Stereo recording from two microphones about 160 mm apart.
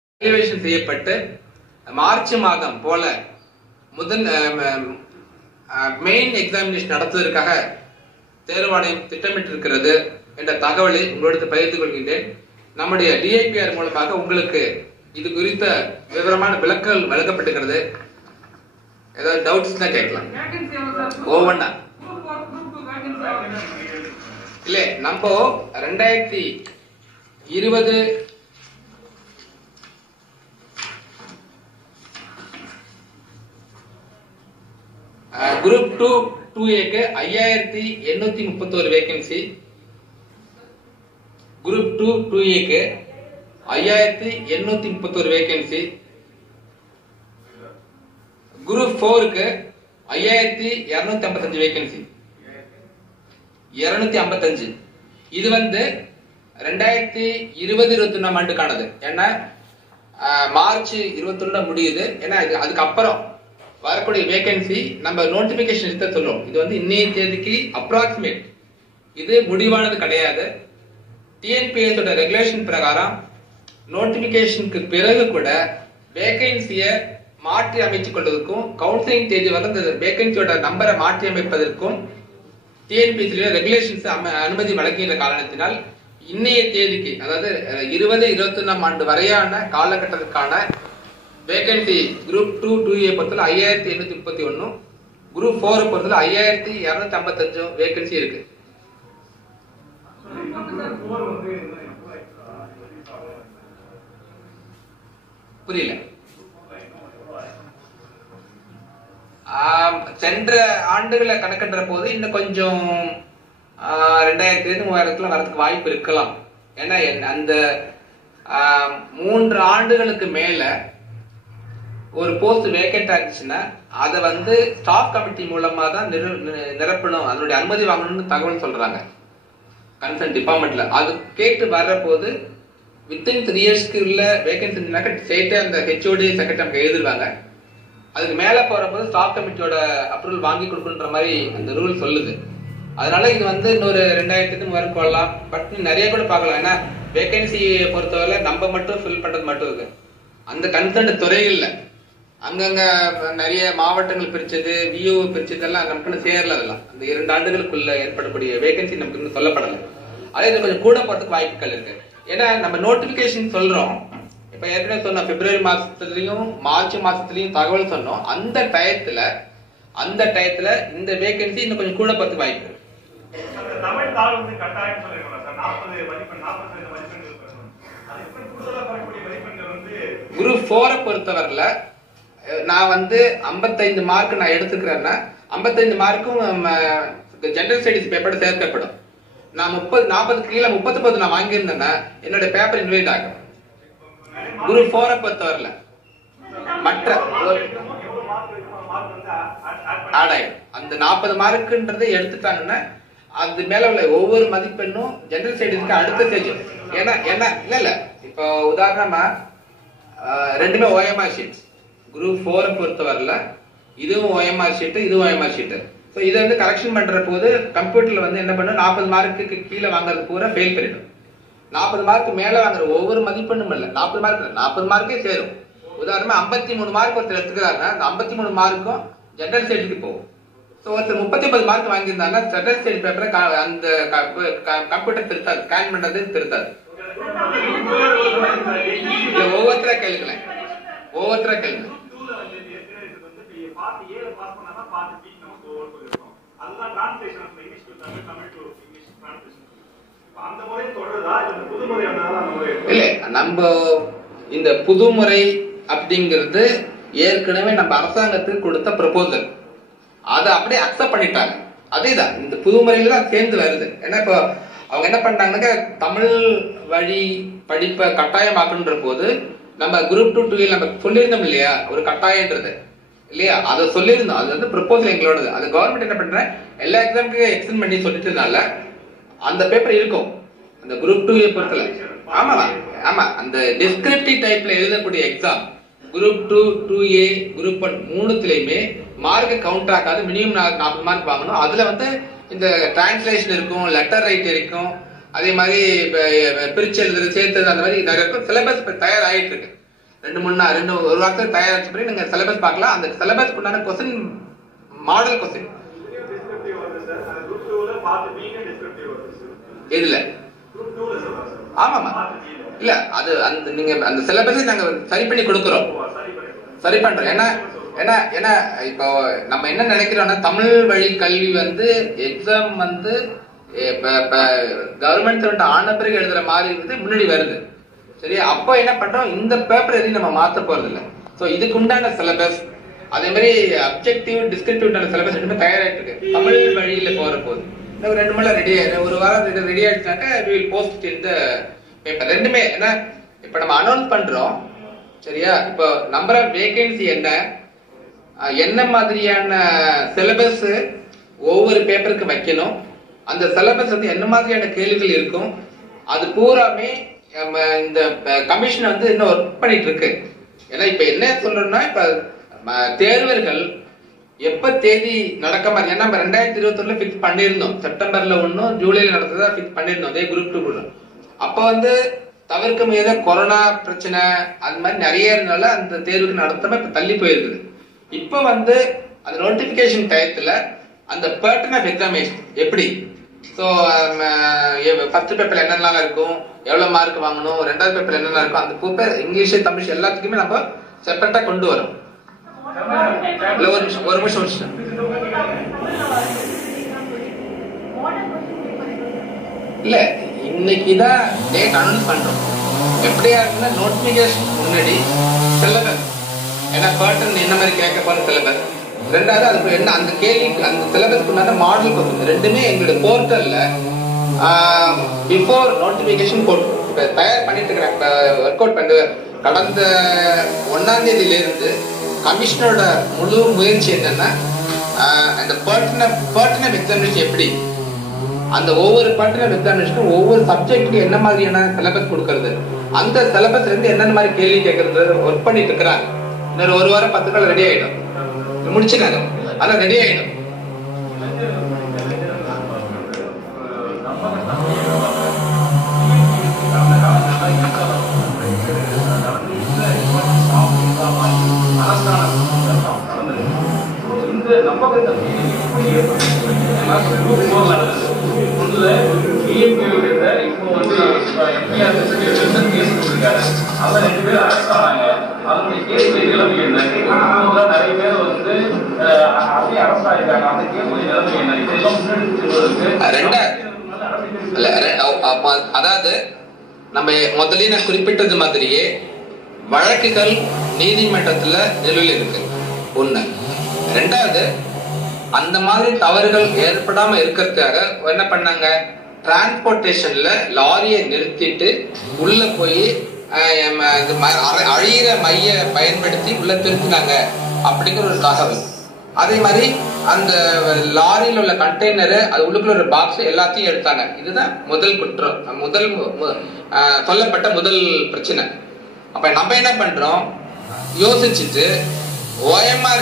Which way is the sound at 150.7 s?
5° left (ahead or behind).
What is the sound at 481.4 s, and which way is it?
A man's voice, 5° left (ahead or behind).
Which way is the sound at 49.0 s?
30° right (ahead or behind).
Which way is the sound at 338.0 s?
Centre (ahead or behind).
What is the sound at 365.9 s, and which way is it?
A man's voice, 5° left (ahead or behind).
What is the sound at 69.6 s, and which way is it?
A man's voice, 35° right (ahead or behind).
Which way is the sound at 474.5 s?
5° left (ahead or behind).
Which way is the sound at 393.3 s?
5° left (ahead or behind).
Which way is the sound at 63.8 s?
5° left (ahead or behind).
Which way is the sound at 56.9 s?
5° left (ahead or behind).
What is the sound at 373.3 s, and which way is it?
A man's voice, 5° left (ahead or behind).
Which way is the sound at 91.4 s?
10° left (ahead or behind).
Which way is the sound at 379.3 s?
5° left (ahead or behind).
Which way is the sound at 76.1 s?
5° left (ahead or behind).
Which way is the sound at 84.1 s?
5° left (ahead or behind).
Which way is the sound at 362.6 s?
Centre (ahead or behind).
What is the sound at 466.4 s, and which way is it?
Music, 5° left (ahead or behind).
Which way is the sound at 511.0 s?
5° right (ahead or behind).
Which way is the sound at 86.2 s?
5° left (ahead or behind).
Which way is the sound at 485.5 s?
5° left (ahead or behind).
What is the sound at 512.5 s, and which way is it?
A man's voice, 35° right (ahead or behind).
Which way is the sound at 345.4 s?
Centre (ahead or behind).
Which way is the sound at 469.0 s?
Centre (ahead or behind).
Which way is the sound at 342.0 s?
Centre (ahead or behind).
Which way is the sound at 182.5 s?
5° left (ahead or behind).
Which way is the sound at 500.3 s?
30° right (ahead or behind).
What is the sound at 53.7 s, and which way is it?
A man's voice, 5° left (ahead or behind).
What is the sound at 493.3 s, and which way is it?
A man's voice, centre (ahead or behind).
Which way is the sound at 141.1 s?
10° left (ahead or behind).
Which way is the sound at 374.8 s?
5° left (ahead or behind).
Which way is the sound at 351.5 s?
Centre (ahead or behind).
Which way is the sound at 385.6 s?
5° left (ahead or behind).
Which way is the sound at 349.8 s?
Centre (ahead or behind).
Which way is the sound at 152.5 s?
5° left (ahead or behind).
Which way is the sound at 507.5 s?
Centre (ahead or behind).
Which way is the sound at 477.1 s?
5° left (ahead or behind).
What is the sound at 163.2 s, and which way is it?
A man's voice, 10° left (ahead or behind).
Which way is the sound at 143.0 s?
10° left (ahead or behind).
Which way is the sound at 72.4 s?
5° left (ahead or behind).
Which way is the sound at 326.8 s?
10° left (ahead or behind).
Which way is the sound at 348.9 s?
Centre (ahead or behind).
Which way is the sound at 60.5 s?
5° left (ahead or behind).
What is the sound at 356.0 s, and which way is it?
A man's voice, centre (ahead or behind).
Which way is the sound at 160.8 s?
10° left (ahead or behind).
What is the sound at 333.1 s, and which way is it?
A man's voice, 5° left (ahead or behind).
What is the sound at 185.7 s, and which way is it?
A man's voice, 5° left (ahead or behind).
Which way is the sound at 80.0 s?
5° left (ahead or behind).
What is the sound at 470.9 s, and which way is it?
A man's voice, 5° left (ahead or behind).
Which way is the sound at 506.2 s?
35° right (ahead or behind).